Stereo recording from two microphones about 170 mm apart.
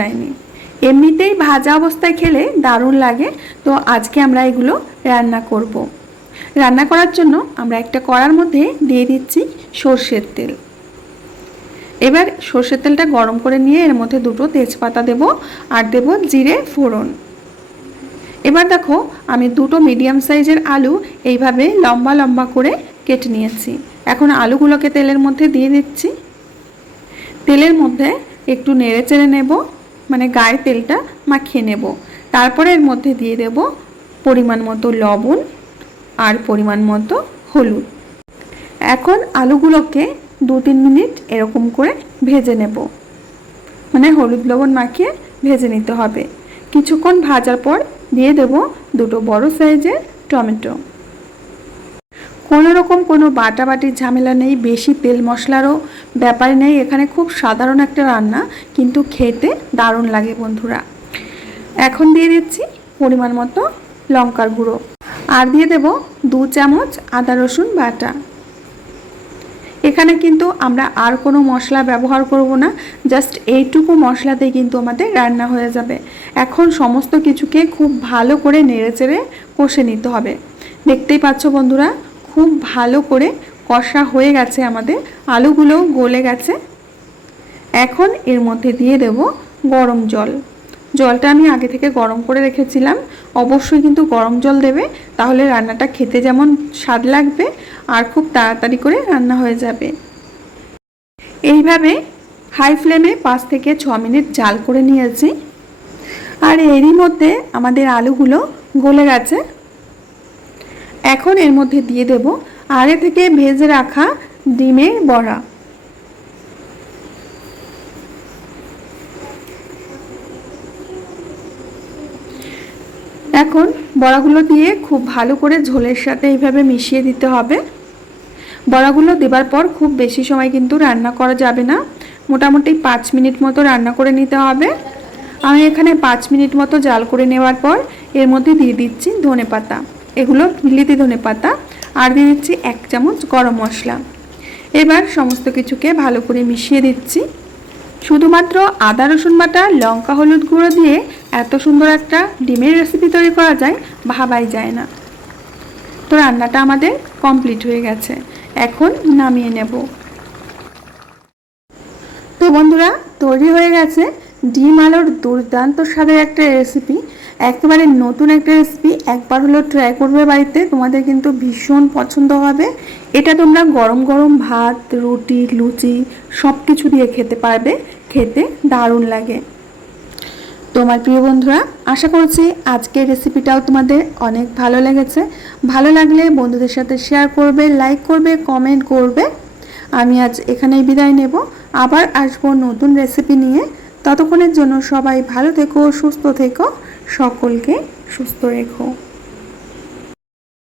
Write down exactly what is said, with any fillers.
যায়নি। এমনিতেই ভাজা অবস্থায় খেলে দারুণ লাগে। তো আজকে আমরা এগুলো রান্না করব। রান্না করার জন্য আমরা একটা কড়ার মধ্যে দিয়ে দিচ্ছি সরষের তেল। এবার সরষের তেলটা গরম করে নিয়ে এর মধ্যে দুটো তেজপাতা দেব আর দেব জিরে ফোড়ন। এবার দেখো আমি দুটো মিডিয়াম সাইজের আলু এইভাবে লম্বা লম্বা করে কেটে নিয়েছি। এখন আলুগুলোকে তেলের মধ্যে দিয়ে দিচ্ছি। তেলের মধ্যে একটু নেড়ে চেড়ে নেব, মানে গায়ে তেলটা মাখিয়ে নেব। তারপরে এর মধ্যে দিয়ে দেব পরিমাণ মতো লবণ আর পরিমাণ মতো হলুদ। এখন আলুগুলোকে দু তিন মিনিট এরকম করে ভেজে নেব, মানে হলুদ লবণ মাখিয়ে ভেজে নিতে হবে। কিছুক্ষণ ভাজার পর দিয়ে দেব দুটো বড় সাইজের টমেটো। কোনো রকম কোনো বাটাবাটির ঝামেলা নেই, বেশি তেল মশলারও ব্যাপার নেই। এখানে খুব সাধারণ একটা রান্না, কিন্তু খেতে দারুণ লাগে বন্ধুরা। এখন দিয়ে দিচ্ছি পরিমাণ মতো লঙ্কার গুঁড়ো আর দিয়ে দেব দু চামচ আদা রসুন বাটা। এখানে কিন্তু আমরা আর কোনো মশলা ব্যবহার করব না, জাস্ট এইটুকু মশলাতেই কিন্তু আমাদের রান্না হয়ে যাবে। এখন সমস্ত কিছুকে খুব ভালো করে নেড়েচেড়ে কষে নিতে হবে। দেখতেই পাচ্ছ বন্ধুরা, খুব ভালো করে কষা হয়ে গেছে, আমাদের আলুগুলোও গলে গেছে। এখন এর মধ্যে দিয়ে দেব গরম জল। জলটা আমি আগে থেকে গরম করে রেখেছিলাম। অবশ্যই কিন্তু গরম জল দেবে, তাহলে রান্নাটা খেতে যেমন স্বাদ লাগবে আর খুব তাড়াতাড়ি করে রান্না হয়ে যাবে। এইভাবে হাই ফ্লেমে পাঁচ থেকে ছ মিনিট জাল করে নিয়েছি। আর এরই মধ্যে আমাদের আলুগুলো গলে গেছে। এখন এর মধ্যে দিয়ে দেব আগে থেকে ভেজে রাখা ডিমের বড়া। এখন বড়াগুলো দিয়ে খুব ভালো করে ঝোলের সাথে এইভাবে মিশিয়ে দিতে হবে। বড়াগুলো দেবার পর খুব বেশি সময় কিন্তু রান্না করা যাবে না, মোটামুটি পাঁচ মিনিট মতো রান্না করে নিতে হবে। আমি এখানে পাঁচ মিনিট মতো জাল করে নেওয়ার পর এর মধ্যে দিয়ে দিচ্ছি ধনেপাতা, এগুলো বিলিতি ধনেপাতা, আর দিয়ে দিচ্ছি এক চামচ গরম মশলা। এবার সমস্ত কিছুকে ভালো করে মিশিয়ে দিচ্ছি। শুধুমাত্র আদা রসুন বাটা, লঙ্কা হলুদ গুঁড়ো দিয়ে এত সুন্দর একটা ডিমের রেসিপি তৈরি করা যায় ভাবাই যায় না। তো রান্নাটা আমাদের কমপ্লিট হয়ে গেছে, এখন নামিয়ে নেব। তো বন্ধুরা, তৈরি হয়ে গেছে ডিম আলুর দুর্দান্ত স্বাদের একটা রেসিপি। একেবারে নতুন একটা রেসিপি, একবার হলো ট্রাই করবে বাড়িতে, তোমাদের কিন্তু ভীষণ পছন্দ হবে। এটা তোমরা গরম গরম ভাত, রুটি, লুচি সব কিছু দিয়ে খেতে পারবে, খেতে দারুণ লাগে। তোমার প্রিয় বন্ধুরা, আশা করছি আজকের রেসিপিটাও তোমাদের অনেক ভালো লেগেছে। ভালো লাগলে বন্ধুদের সাথে শেয়ার করবে, লাইক করবে, কমেন্ট করবে। আমি আজ এখানেই বিদায় নেব, আবার আসবো নতুন রেসিপি নিয়ে। ততক্ষণের জন্য সবাই ভালো থেকো, সুস্থ থেকো, সকলকে সুস্থ রেখো।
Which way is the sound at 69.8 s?
5° right (ahead or behind).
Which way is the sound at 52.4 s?
5° right (ahead or behind).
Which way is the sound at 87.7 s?
10° right (ahead or behind).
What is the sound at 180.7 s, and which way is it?
A woman's voice, 30° right (ahead or behind).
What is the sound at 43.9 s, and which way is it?
A woman's voice, 10° right (ahead or behind).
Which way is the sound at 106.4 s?
5° right (ahead or behind).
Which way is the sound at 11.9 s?
10° right (ahead or behind).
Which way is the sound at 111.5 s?
5° left (ahead or behind).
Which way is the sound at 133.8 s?
5° right (ahead or behind).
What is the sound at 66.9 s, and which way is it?
A woman's voice, 5° right (ahead or behind).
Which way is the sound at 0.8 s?
10° right (ahead or behind).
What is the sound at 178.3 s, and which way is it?
A woman's voice, 15° right (ahead or behind).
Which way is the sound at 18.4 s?
5° right (ahead or behind).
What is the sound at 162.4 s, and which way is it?
Speech, 30° right (ahead or behind).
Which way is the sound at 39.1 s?
20° right (ahead or behind).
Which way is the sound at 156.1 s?
10° right (ahead or behind).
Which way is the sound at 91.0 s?
5° right (ahead or behind).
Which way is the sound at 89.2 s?
5° right (ahead or behind).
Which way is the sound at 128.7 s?
Centre (ahead or behind).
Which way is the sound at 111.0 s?
Centre (ahead or behind).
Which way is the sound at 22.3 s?
10° right (ahead or behind).